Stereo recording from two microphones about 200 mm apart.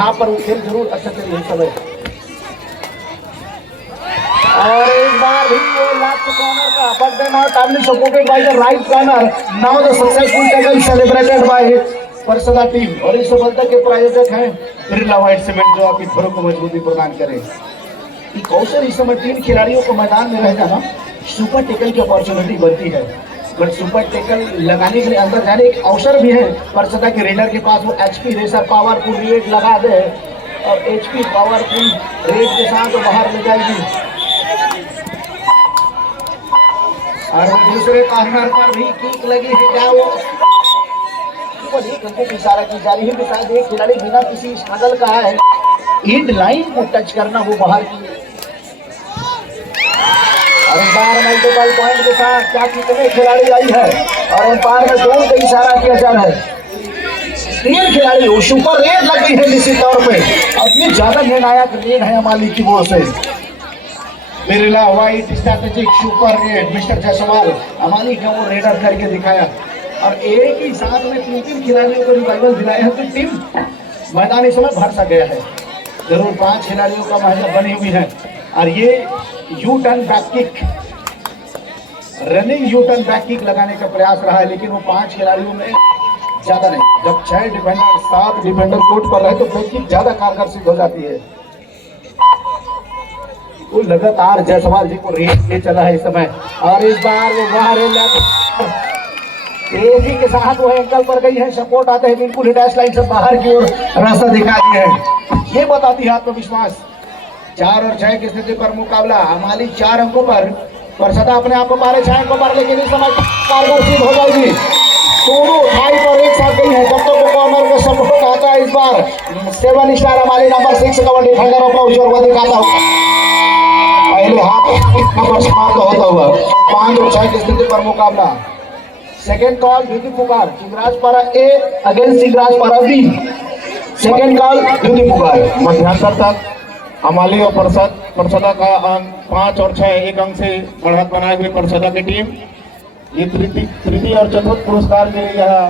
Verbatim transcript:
यहाँ पर वो खेल जरूर अच्छा खेल है सब। और इस बार भी वो लेफ्ट कॉर्नर का but then now timely supported by the right corner. Now the successful tackle celebrated by Parsada team. और इस सफलता के प्रायोजक हैं बिरला व्हाइट सीमेंट जो आपकी घरों को मजबूती प्रदान करे। कौशल इस समय तीन खिलाड़ियों को मैदान में रह जाना सुपर टैकल की अपॉर्चुनिटी बनती है, बट सुपर टैकल लगाने के लिए अंदर जाने एक अवसर भी है। परसदा के रेडर के पास वो एचपी रेसर पावरफुल रेड लगा दे और एचपी पावरफुल रेड के साथ वो बाहर ले जाएगी। और दूसरे कॉर्नर पर भी किक लगी है, क्या वो ऊपर एक अंकों की इशारा की जा रही है कि शायद एक खिलाड़ी बिना किसी स्ट्रगल का है एंड लाइन को टच करना वो बाहर की। और एम्पायर मल्टीपल पॉइंट के साथ क्या कितने खिलाड़ी आई है और एम्पायर में गोल का इशारा किया जा रहा है। तीन खिलाड़ी वो सुपर रेड लग गई है निश्चित तौर पे और ये ज्यादा निर्णायक रेड है मालिक की ओर से। Birla white strategic super red mister Jaiswal अमानी ने वो रेडर करके दिखाया और एक ही साथ में तीन तीन खिलाड़ियों को रिवाइवल दिलाया है तो टीम मैदान इस समय भर सा गया है। जरूर पांच खिलाड़ियों का महत्व बनी हुई है और ये U turn back kick running U turn back kick लगाने का प्रयास रहा है, लेकिन वो पांच खिलाड़ियों में ज्यादा नहीं। जब छह डिफेंडर सात डिफेंडर कोर्ट पर रहे तो बैक किक ज्यादा कारगर सिद्ध हो जाती है। वो लगातार जायसवाल जी को रेस ले चला है इस समय और इस बार वो बाहर तेजी के साथ वो एंकल पर गई है। सपोर्ट आते हैं बिल्कुल ही डैश लाइन से बाहर की ओर रास्ता दिखा दिया है। ये बताती है आत्मविश्वास। चार और छह की स्थिति पर मुकाबला हमारी चार अंकों पर परसदा अपने आप को मारे छह अंकों पर, लेकिन इस समय कारगर सिद्ध हो जाएगी। दोनों ढाई पर एक साथ गई है। जब तक कॉर्नर का सपोर्ट आता है इस बार सेवन स्टार हमारी नंबर सिक्स कवर डिफेंडर अपना उज्जवल दिखाता हुआ पहले हाथ नंबर समाप्त होता हुआ पांच और छह की स्थिति पर मुकाबला। सेकेंड कॉल द्वितीय पुकार चिंगराजपारा ए against Chingrajpara B. Second call द्वितीय पुकार। मध्यांतर तक अमाली और परसद परसदा का अंक पांच और छह एक अंक से बढ़त बनाए हुए परसदा की टीम ये तृतीय और चतुर्थ पुरस्कार के लिए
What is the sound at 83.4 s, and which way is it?
A man's voice, 60° left (ahead or behind).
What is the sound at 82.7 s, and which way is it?
Speech, 55° left (ahead or behind).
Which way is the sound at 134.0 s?
5° left (ahead or behind).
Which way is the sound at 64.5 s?
40° left (ahead or behind).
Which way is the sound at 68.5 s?
55° left (ahead or behind).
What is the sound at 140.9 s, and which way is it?
A man's voice, 65° left (ahead or behind).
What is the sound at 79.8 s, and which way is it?
Speech, 45° left (ahead or behind).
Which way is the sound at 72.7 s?
55° left (ahead or behind).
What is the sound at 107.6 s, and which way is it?
A man's voice, 55° left (ahead or behind).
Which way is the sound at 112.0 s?
30° left (ahead or behind).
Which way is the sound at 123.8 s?
25° left (ahead or behind).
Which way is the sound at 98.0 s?
35° left (ahead or behind).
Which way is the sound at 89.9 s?
15° left (ahead or behind).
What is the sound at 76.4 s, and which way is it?
Speech, 50° left (ahead or behind).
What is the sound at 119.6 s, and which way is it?
Speech, 20° left (ahead or behind).